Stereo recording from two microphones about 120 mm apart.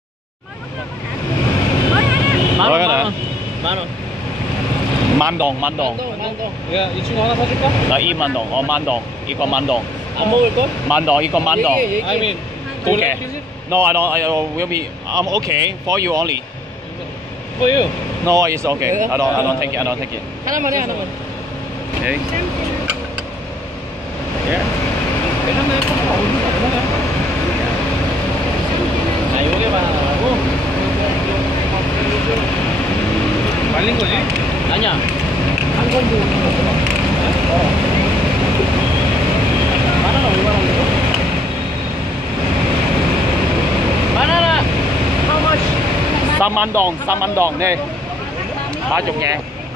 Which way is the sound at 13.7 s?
20° right (ahead or behind).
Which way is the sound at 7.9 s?
15° right (ahead or behind).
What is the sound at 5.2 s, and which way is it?
Speech, 15° right (ahead or behind).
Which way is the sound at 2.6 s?
20° right (ahead or behind).